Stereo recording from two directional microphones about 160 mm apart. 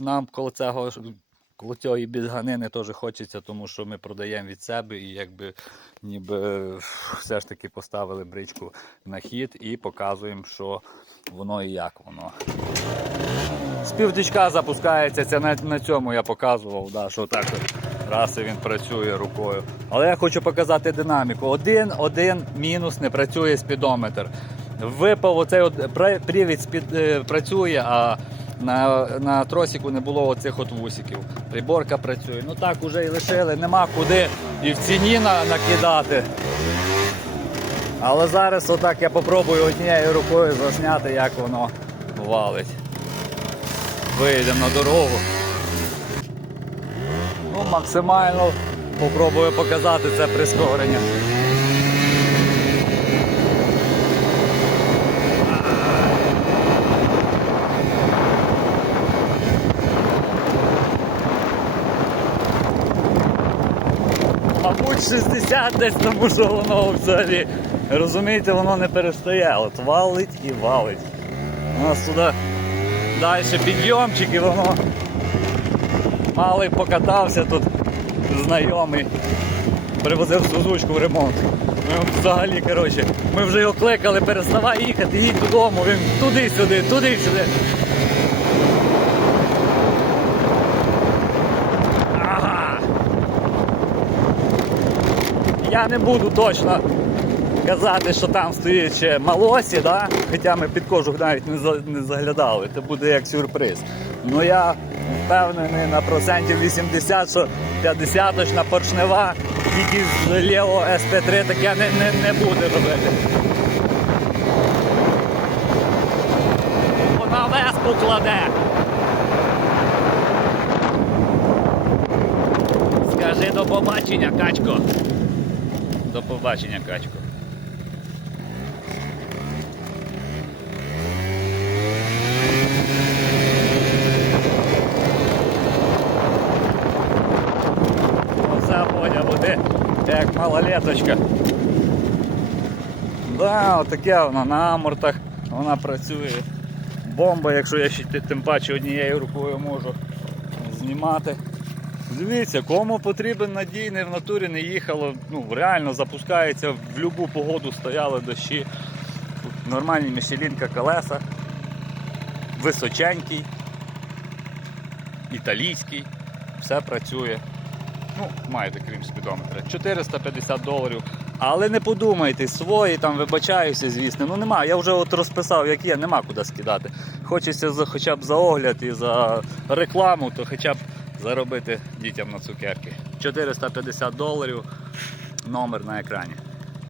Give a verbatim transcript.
Нам коло цього, коло цієї бізганини теж хочеться, тому що ми продаємо від себе і якби ніби все ж таки поставили бричку на хід і показуємо, що воно і як воно. З півтичка запускається, це на, на цьому я показував, да, що так раз і він працює рукою. Але я хочу показати динаміку. Один, один мінус, не працює спідометр. Випав оцей от привід спід, працює, а на, на тросику не було оцих от вусиків. Приборка працює. Ну так уже і лишили, нема куди і в ціні на, накидати. Але зараз отак я попробую однією рукою засняти, як воно валить. Вийдемо на дорогу. Ну, максимально попробую показати це прискорення. Мабуть шістдесят десь, тому що воно взагалі, розумієте, воно не перестає. От валить і валить. У нас туди далі підйомчик і воно малий покатався тут, знайомий, привозив сузучку в ремонт. Ми взагалі, коротше, ми вже його кликали, переставай їхати, їдь додому, він туди-сюди, туди-сюди. Ага. Я не буду точно казати, що там стоїть ще Малосі, да? Хоча ми під кожух навіть не заглядали, це буде як сюрприз. Ну я впевнений на процентів вісімдесят, що п'ятдесяточна поршнева, тільки з Лео ес пі три таке не, не, не буде робити. Вона веспу кладе. Скажи до побачення, качко. До побачення, качко. Боня буде як малолеточка. Да, отаке воно на амортах, вона працює. Бомба, якщо я ще тим паче однією рукою можу знімати. Дивіться, кому потрібен надійний, в натурі не їхало, ну реально запускається, в будь-яку погоду стояли дощі. Тут нормальні мішелінка колеса, височенький, італійський, все працює. Ну, маєте крім спідометра. чотириста п'ятдесят доларів. Але не подумайте, свої, там, вибачаюся, звісно. Ну нема, я вже от розписав, як є, нема куди скидати. Хочеться за, хоча б за огляд і за рекламу, то хоча б заробити дітям на цукерки. чотириста п'ятдесят доларів, номер на екрані.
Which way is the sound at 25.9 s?
15° left (ahead or behind).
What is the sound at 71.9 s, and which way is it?
Speech, 10° left (ahead or behind).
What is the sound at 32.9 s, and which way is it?
Speech, 20° left (ahead or behind).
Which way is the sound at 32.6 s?
35° left (ahead or behind).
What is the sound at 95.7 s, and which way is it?
Speech, 10° left (ahead or behind).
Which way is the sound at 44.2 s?
5° left (ahead or behind).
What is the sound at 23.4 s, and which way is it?
Speech, 10° left (ahead or behind).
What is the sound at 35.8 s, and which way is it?
Speech, 15° left (ahead or behind).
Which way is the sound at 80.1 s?
15° left (ahead or behind).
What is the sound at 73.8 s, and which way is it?
Speech, 10° left (ahead or behind).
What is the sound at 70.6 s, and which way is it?
Speech, 15° left (ahead or behind).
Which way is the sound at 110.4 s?
15° left (ahead or behind).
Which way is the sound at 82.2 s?
10° left (ahead or behind).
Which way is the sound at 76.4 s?
10° left (ahead or behind).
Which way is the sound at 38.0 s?
20° left (ahead or behind).